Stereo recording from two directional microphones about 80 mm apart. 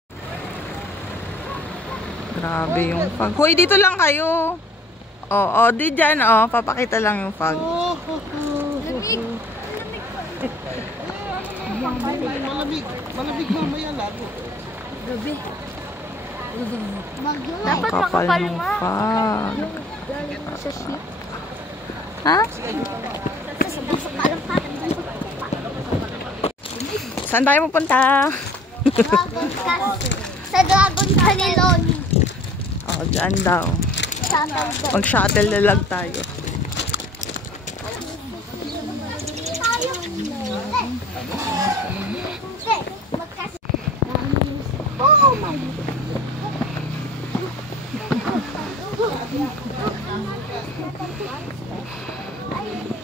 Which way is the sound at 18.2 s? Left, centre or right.
Centre.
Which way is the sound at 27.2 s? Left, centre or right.
Left.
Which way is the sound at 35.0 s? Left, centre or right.
Centre.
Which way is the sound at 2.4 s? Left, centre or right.
Left.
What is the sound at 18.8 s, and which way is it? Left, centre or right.
Speech, left.